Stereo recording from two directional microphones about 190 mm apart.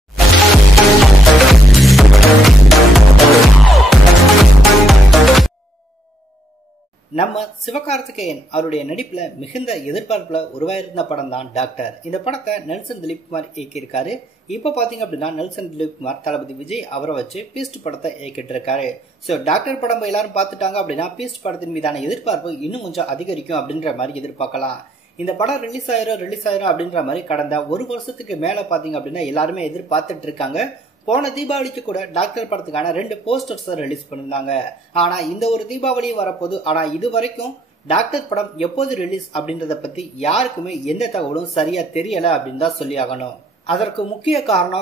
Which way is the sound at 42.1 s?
30° left (ahead or behind).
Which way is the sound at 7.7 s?
35° left (ahead or behind).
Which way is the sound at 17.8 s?
30° left (ahead or behind).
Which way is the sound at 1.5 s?
Centre (ahead or behind).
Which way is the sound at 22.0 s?
Centre (ahead or behind).